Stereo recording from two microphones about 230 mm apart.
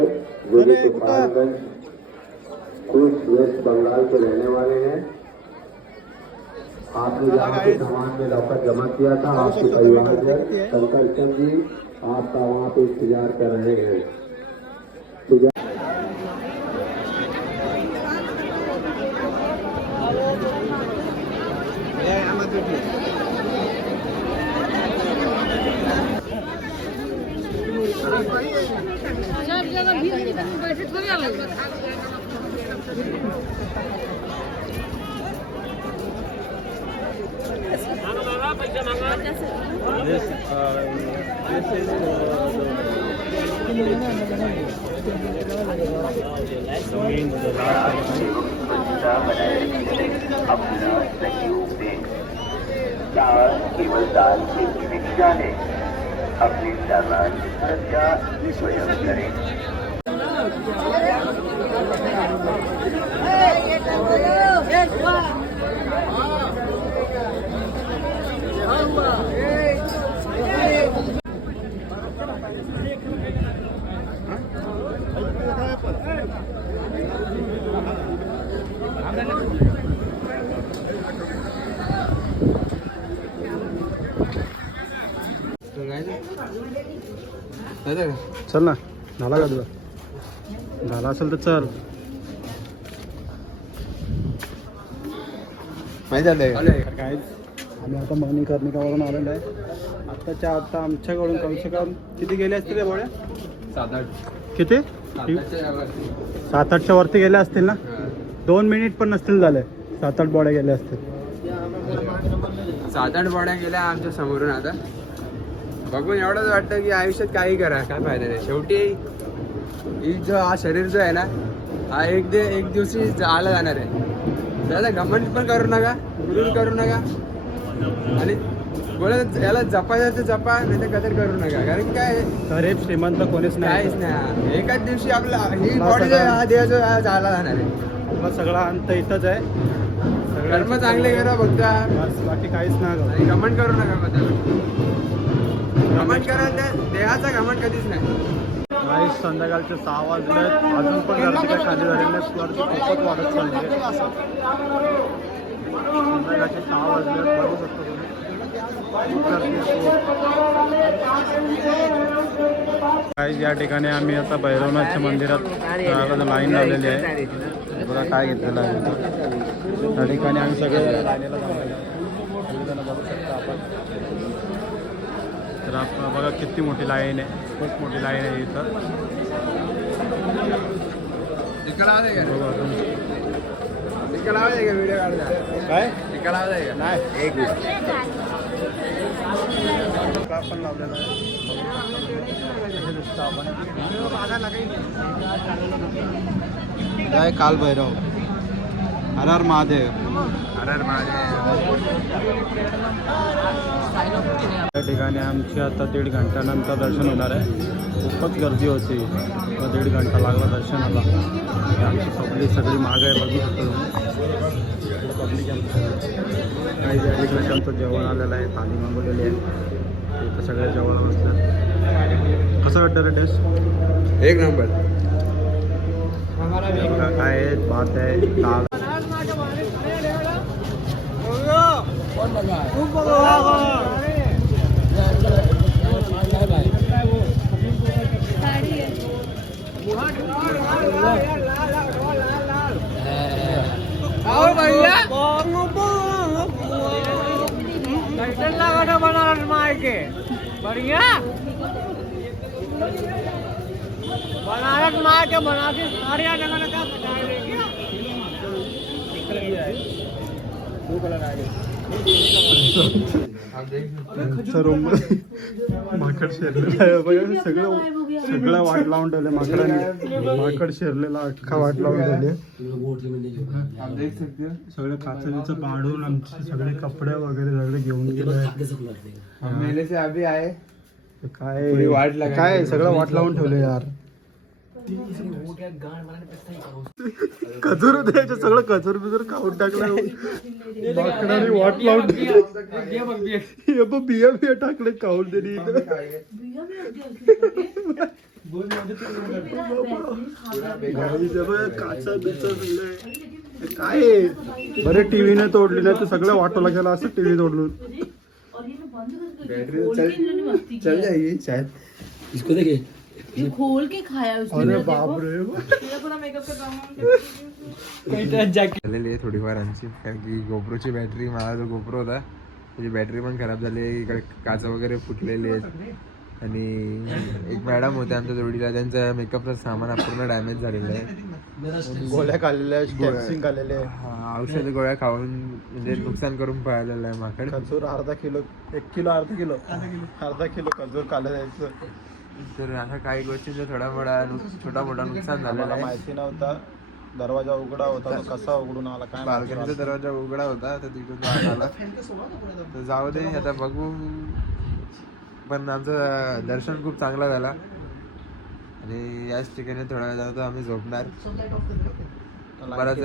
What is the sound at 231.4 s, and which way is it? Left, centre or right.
Vehicle, centre.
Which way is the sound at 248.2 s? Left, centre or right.
Centre.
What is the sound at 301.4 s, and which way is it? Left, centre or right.
Speech, centre.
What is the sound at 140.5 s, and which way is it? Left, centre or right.
Speech, centre.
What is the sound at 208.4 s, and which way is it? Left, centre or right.
Speech, centre.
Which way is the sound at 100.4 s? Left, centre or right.
Centre.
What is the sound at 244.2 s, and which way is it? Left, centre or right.
Speech, centre.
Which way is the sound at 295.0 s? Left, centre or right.
Centre.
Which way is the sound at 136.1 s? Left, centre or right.
Centre.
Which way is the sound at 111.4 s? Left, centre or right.
Centre.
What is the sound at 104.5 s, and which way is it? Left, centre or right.
Speech, centre.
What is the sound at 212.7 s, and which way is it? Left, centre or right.
Speech, centre.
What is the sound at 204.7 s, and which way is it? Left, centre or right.
Speech, centre.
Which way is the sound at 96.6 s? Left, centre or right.
Centre.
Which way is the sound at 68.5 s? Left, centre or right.
Centre.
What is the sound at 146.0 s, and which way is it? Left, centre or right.
Speech, centre.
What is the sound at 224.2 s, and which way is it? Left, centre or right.
Speech, centre.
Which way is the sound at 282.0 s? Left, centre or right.
Centre.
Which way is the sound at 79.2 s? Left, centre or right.
Right.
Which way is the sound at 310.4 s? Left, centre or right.
Centre.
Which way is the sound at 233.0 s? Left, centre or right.
Centre.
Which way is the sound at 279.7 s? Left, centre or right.
Left.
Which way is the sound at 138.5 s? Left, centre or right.
Centre.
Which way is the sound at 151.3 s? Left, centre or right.
Centre.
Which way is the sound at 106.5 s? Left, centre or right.
Centre.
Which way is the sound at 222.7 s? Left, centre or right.
Centre.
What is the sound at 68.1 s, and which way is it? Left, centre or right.
Chatter, centre.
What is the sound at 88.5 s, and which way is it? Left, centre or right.
Speech, centre.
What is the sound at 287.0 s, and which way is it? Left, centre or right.
A man's voice, centre.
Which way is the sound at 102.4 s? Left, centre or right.
Centre.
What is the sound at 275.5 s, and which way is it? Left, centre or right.
A man's voice, centre.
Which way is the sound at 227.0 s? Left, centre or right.
Centre.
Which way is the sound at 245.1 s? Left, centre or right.
Centre.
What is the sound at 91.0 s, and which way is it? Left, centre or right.
Speech, centre.